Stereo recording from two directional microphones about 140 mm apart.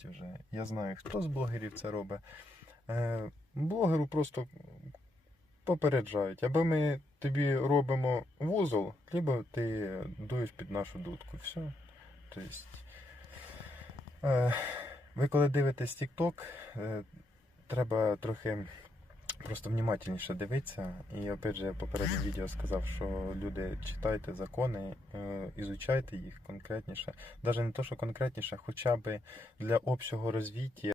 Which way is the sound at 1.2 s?
15° right (ahead or behind).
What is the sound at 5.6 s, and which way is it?
Speech, 15° right (ahead or behind).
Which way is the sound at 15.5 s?
15° right (ahead or behind).